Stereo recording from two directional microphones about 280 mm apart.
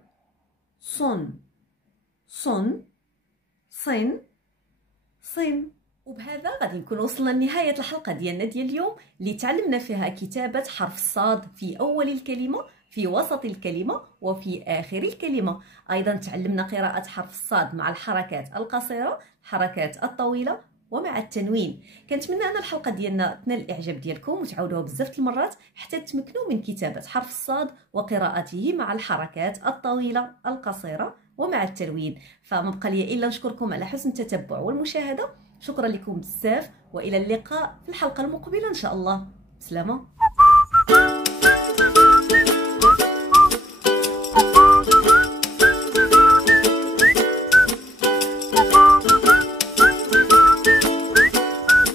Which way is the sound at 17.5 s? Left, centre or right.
Right.